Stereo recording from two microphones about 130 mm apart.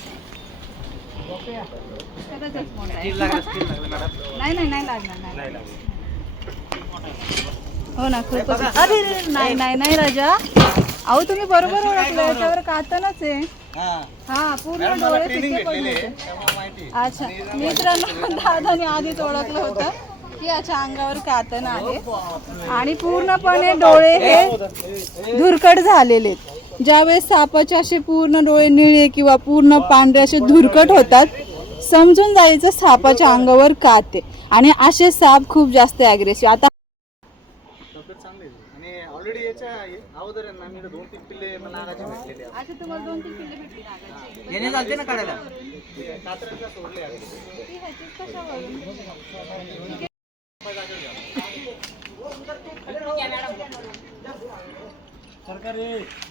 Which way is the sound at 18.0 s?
15° left (ahead or behind).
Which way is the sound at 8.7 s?
20° left (ahead or behind).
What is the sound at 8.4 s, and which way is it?
Speech, 15° right (ahead or behind).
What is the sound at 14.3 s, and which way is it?
Speech, 25° left (ahead or behind).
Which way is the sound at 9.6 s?
10° right (ahead or behind).